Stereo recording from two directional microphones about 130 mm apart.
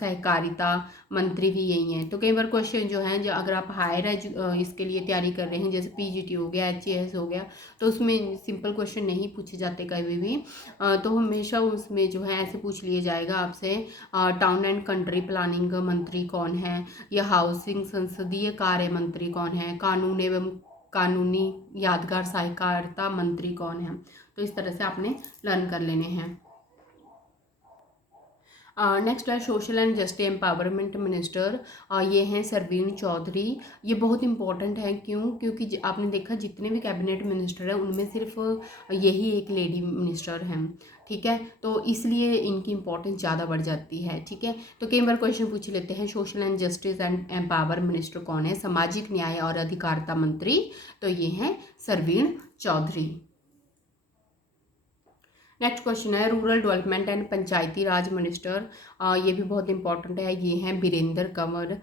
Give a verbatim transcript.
सहकारिता मंत्री भी यही हैं। तो कई बार क्वेश्चन जो हैं, जो अगर आप हायर इसके लिए तैयारी कर रहे हैं, जैसे पीजीटी हो गया, एचएएस हो गया, तो उसमें सिंपल क्वेश्चन नहीं पूछे जाते कभी भी। तो हमेशा उसमें जो है ऐसे पूछ लिया जाएगा आपसे, टाउन एंड कंट्री प्लानिंग मंत्री कौन है, या हाउसिंग संसदीय कार्य मंत्री कौन है, कानून एवं कानूनी यादगार सहकारिता मंत्री कौन है। तो इस तरह से आपने लर्न कर लेने हैं। नेक्स्ट है social and justice empowerment minister, ये हैं सरवीन चौधरी। ये बहुत इंपॉर्टेंट है, क्यों? क्योंकि आपने देखा जितने भी कैबिनेट मिनिस्टर हैं उनमें सिर्फ यही एक लेडी मिनिस्टर हैं, ठीक है। तो इसलिए इनकी इंपॉर्टेंस ज़्यादा बढ़ जाती है, ठीक है। तो कई बार क्वेश्चन पूछ लेते हैं, social and justice and empower minister कौन है, सामाजिक न्याय और अधिकारिता मंत्री, तो ये हैं सरवीन चौधरी। नेक्स्ट क्वेश्चन है rural development and Panchayati Raj minister, ये भी बहुत इंपॉर्टेंट है, ये हैं बीरेंद्र कंवर।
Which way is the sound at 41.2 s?
20° left (ahead or behind).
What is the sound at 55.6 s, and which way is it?
Speech, 25° left (ahead or behind).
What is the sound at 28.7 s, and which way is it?
A woman's voice, 25° left (ahead or behind).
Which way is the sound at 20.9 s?
25° left (ahead or behind).